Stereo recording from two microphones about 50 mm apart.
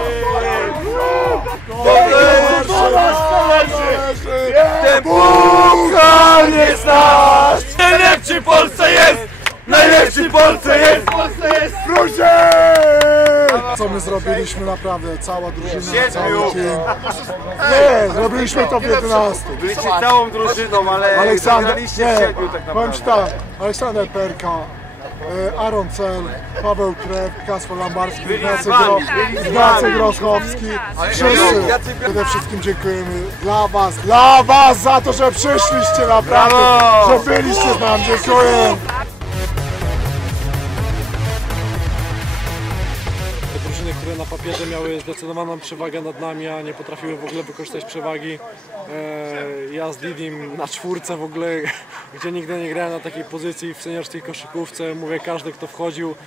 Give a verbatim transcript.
Ten puchar jest nasz! Najlepszy w Polsce jest! Najlepszy w Polsce jest! W Polsce jest Pruszek! Co my zrobiliśmy naprawdę, cała drużyna, cały team. Nie, zrobiliśmy to w jedenastym. Byliście całą drużyną, ale Aleksander, nie, siedmiu tak naprawdę. Powiem ci tak, Aleksander Perka, Aaron Cel, Paweł Krew, Kasper Lambarski, Ignacy Grochowski, wszyscy. Przede wszystkim dziękujemy dla was, dla was za to, że przyszliście naprawdę, że byliście z nami. Dziękuję. Drużyny, które na papierze miały zdecydowaną przewagę nad nami, a nie potrafiły w ogóle wykorzystać przewagi. Ja z Didim na czwórce w ogóle, gdzie nigdy nie grałem na takiej pozycji w seniorskiej koszykówce. Mówię, każdy, kto wchodził,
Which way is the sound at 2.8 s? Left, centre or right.
Right.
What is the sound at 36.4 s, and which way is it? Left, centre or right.
Speech, left.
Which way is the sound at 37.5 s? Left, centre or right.
Right.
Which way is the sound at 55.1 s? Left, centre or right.
Centre.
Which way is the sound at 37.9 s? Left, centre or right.
Right.